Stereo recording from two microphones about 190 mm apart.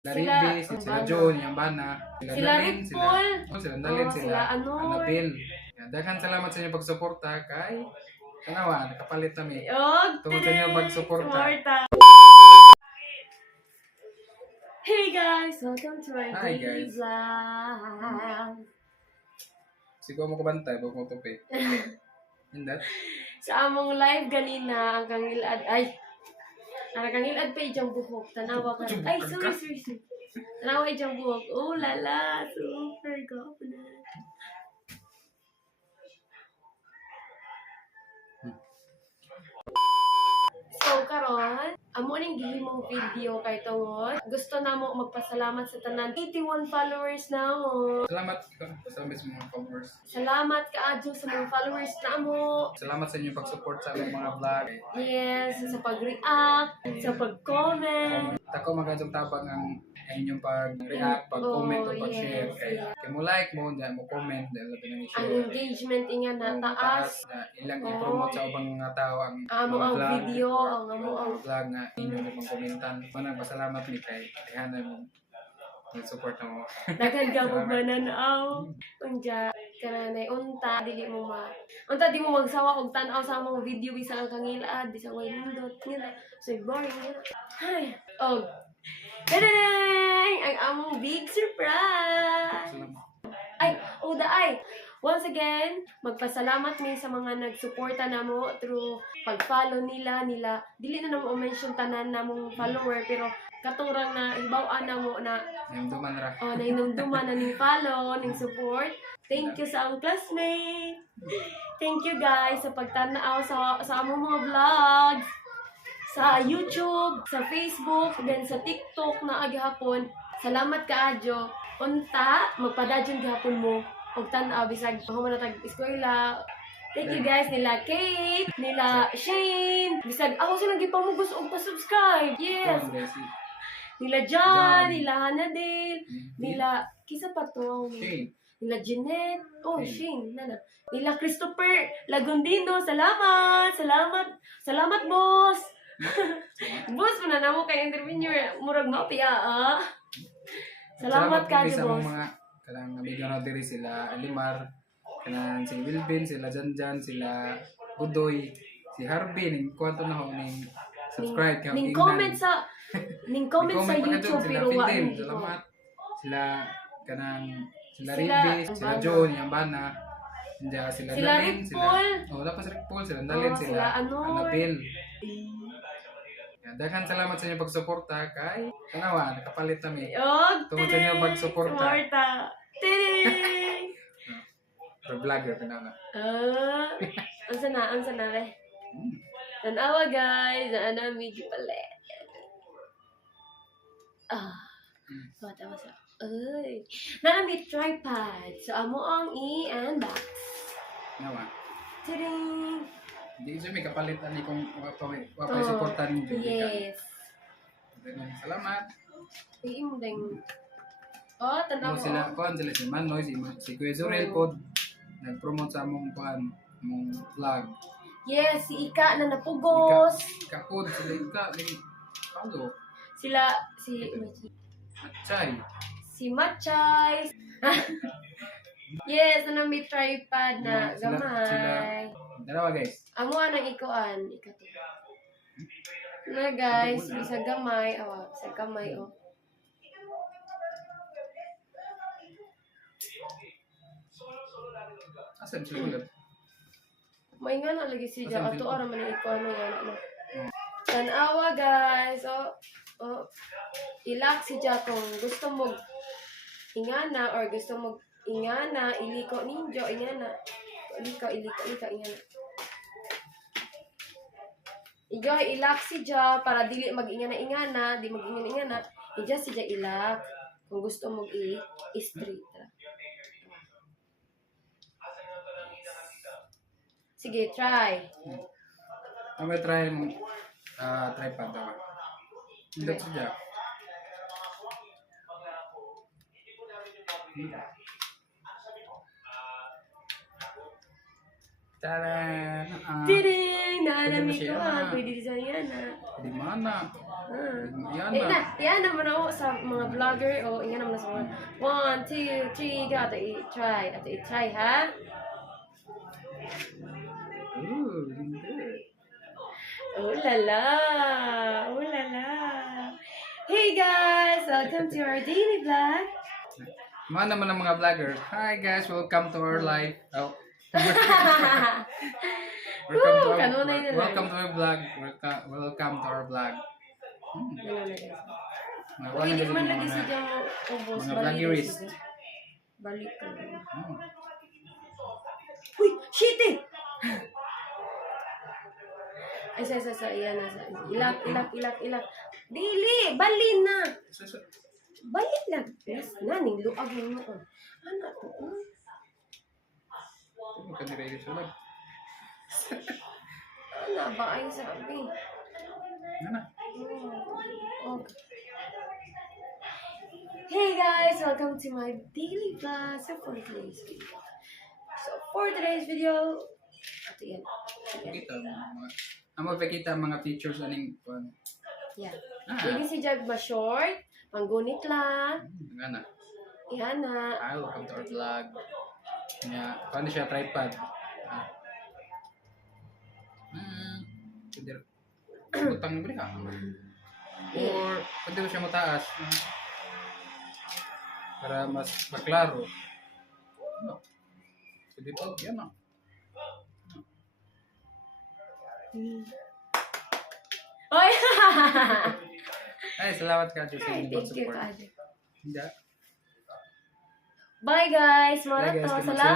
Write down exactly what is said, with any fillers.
Sila Ribe, sila, sila John, yung bana, sila sila Dalin, sila, oh, sila Dalin, oh, sila, sila ano, Annabel. Daghang salamat sa inyo pagsuporta kay kanawa, nakapalit kami. Tungkol sa inyo pagsuporta. Hey guys, welcome to my Hi, daily guys. vlog. Siguro mo kabantay, bago mo tupi. Indat? Sa among live ganina, ang kangilad, ay, ang kangilad pa ijang buhok, tanawa ka. Ay, sorry, sorry, sorry. Tanawa ijang buhok. Oh, lala, super gapo na. So, karon, amo ning gihimong video kay tungod. Gusto namo magpasalamat sa tanan eighty-one followers na mo. Salamat ka sa mga followers. Salamat kaadyo sa mga followers na mo. Salamat sa inyong pag-support sa among mga vlog. Yes, sa pag-react, sa pag-comment. Tako magandang tabang ang inyong pag-react, pag-comment oh, o pag-share. Yes, kay yeah. Kay mo like mo, dahil mo comment, dahil labi na i-share. Ang engagement inga na taas. Na ilang oh. i-promote sa ubang mga tao ang amo ang vlog, video, ang amo ang vlog na inyong na pang-commentan. Manang pasalamat ni kay Rihanna mo. Support na mo. Dagan ka mo mananaw. Unja, kananay, unta, dili mo ma. Unta, di mo magsawa kung tanaw sa mga video, bisang ang kangilad, bisang way lindot. So, boring. Ay, oh. Tadang! Ang among big surprise! Ay, Oda ay! Once again, magpasalamat mi sa mga nagsuporta namo through pag-follow nila, nila. Dili na namo mention tanan namong follower, pero katurang na ibaw-an namo na nainumduman ra. Oh, nainumduman na ning follow, ning support. Thank you sa ang classmate. Thank you guys sa pagtanaw sa sa among mga vlogs. Sa YouTube, sa Facebook, then sa TikTok na agihapon. Salamat kaadyo. Unta, magpadadyon gihapon mo. Og tan-aw bisag human natag eskwela. Thank you guys nila Kate, nila Shane. Bisag ako silang gipamugos og pa-subscribe. Yes. Nila John, nila Hanadale, nila kisa pa to. Nila Jeanette. Oh, Shane, nana. Nila Christopher Lagundino. Salamat. Salamat. Salamat, boss. Boss, mo na na mo kay interviewer. Murag mapia, ah. Salamat ka, boss. Mga kanang nabigyan na diri sila Alimar, kanang si Wilbin, sila Janjan, sila Budoy, si Harvey, ning kwanto na ho ning subscribe kang ning comment sa ning comment sa YouTube pero wa. Salamat. Sila kanang sila Ribe, sila John, yung bana. Hindi sila Dalin, sila. Oh, dapat si Rick Paul, sila Dalin, sila Annabel. Daghang salamat sa inyo pagsuporta kay kanawa, nakapalit kami. Tungkol sa inyo pagsuporta. Tiring! Pero vlogger ka na na. Ah, unsa na, unsa na re? Tanawa guys, ana medyo pala. Ah, matawa sa. Ay, naami tripod. So amo ang i-unbox. Nawa. Tiring! Hindi kasi may kapalitan ni kung wapay suportan ninyo. Yes. Salamat. Tiin mo dahil. Oh, tanaw mo. Sila, kuhan sila si Manoy, si, si Kuya Zurel po. Nag-promote sa among kuhan, among vlog. Yes, si Ika na napugos. Ika, Ika po, sila Ika, ni Palo. Sila, si Machay. Si Machay. Yes, na may tripod na sila, gamay. Sila, dalawa guys. Amo anang ikuan, Ika to. Na guys, bisa gamay, awa, sa gamay oh. Asan siya ulit? May nga na lagi siya. Ato ara man iko ano yan. Ano. Tanawa guys. Oh, oh. Ilak siya kung gusto mo ingana or gusto mo ingana, iliko ninjo, ingana. Iliko, iliko, iliko, ingana. Ijo, ilak siya para dili mag-ingana-ingana, di mag-ingana-ingana. Ijo siya ilak kung gusto mo i-street. Sige, try. Hmm. May try mo. Ah, uh, tripod daw. Hindi okay. Siya. Taran. Tiring! Naalamig ko ah. Pwede di sa Yana. Di mana? Yana. Eh na, Yana man ako sa mga vlogger. O, ingana mo na sa mga. One, two, three. Ato i-try. Ato i-try, ha? Ooh, good. Oh la la, oh la la. Hey guys, welcome to our daily vlog. Mga naman ang mga vlogger. Hi guys, welcome to our live. Oh. welcome, Woo, to our, welcome to our vlog. Welcome to our vlog. Hmm. Mga hindi man lagi sa dyan ubos. Mga vloggerist. Balik ka. Hmm. Uy, shit eh! Ay, sa, sa, sa, iyan na, sa, ilak, ilak, ilak, ilak. Dili, balin na. Balin na. Yes, naning, luag mo. Ano to? Ano ka nire sa lag? Ano ba ay sabi? Ano? Okay. Hey guys, welcome to my daily vlog. So for today's video. So for today's video, ito yan. Kita mga Amo pakita mga features aning kuan. Yeah. Ah. Pwede si jag ba short, panggunit lang. Ngana. Yan na. I welcome to our vlog. Nya, paano siya tripod? Ah. Hmm. Pwede. Utang bri ha. Or pwede mo siya mataas. Para mas maklaro. No. Pwede po yan na. Oy! Ay, salamat ka sa inyong support. Thank you, Kajo. Bye guys! Marathon! Salamat!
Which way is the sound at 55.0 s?
10° left (ahead or behind).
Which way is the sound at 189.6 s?
5° left (ahead or behind).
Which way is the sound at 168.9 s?
15° right (ahead or behind).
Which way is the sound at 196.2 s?
Centre (ahead or behind).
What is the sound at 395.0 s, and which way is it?
Speech, 10° right (ahead or behind).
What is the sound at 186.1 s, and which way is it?
A woman's voice, 10° left (ahead or behind).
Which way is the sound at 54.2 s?
10° right (ahead or behind).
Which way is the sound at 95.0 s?
10° left (ahead or behind).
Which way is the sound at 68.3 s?
10° right (ahead or behind).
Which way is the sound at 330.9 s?
5° right (ahead or behind).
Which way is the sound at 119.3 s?
10° left (ahead or behind).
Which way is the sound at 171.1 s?
10° left (ahead or behind).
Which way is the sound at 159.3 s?
15° right (ahead or behind).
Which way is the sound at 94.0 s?
10° left (ahead or behind).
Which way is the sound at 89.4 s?
10° left (ahead or behind).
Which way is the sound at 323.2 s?
10° left (ahead or behind).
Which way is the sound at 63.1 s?
15° right (ahead or behind).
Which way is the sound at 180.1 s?
10° left (ahead or behind).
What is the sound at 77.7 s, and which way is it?
A woman's voice, 10° left (ahead or behind).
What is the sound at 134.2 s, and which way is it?
Female singing, 10° left (ahead or behind).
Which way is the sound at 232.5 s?
15° right (ahead or behind).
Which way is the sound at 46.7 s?
10° left (ahead or behind).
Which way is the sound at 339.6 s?
10° left (ahead or behind).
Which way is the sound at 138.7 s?
10° left (ahead or behind).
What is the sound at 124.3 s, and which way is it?
Female singing, 10° left (ahead or behind).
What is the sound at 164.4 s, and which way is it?
Speech, 10° right (ahead or behind).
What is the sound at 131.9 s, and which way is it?
Female singing, 10° left (ahead or behind).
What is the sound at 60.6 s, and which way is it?
A man's voice, 10° right (ahead or behind).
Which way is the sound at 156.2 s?
15° right (ahead or behind).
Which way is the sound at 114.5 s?
10° left (ahead or behind).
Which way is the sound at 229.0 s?
10° left (ahead or behind).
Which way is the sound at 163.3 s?
5° left (ahead or behind).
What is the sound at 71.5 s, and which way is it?
Speech, 15° right (ahead or behind).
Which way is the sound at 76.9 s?
15° right (ahead or behind).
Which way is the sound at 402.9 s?
10° right (ahead or behind).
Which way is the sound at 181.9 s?
10° left (ahead or behind).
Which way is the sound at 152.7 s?
15° right (ahead or behind).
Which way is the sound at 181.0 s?
10° right (ahead or behind).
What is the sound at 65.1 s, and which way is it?
Speech, 10° left (ahead or behind).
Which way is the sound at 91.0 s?
10° left (ahead or behind).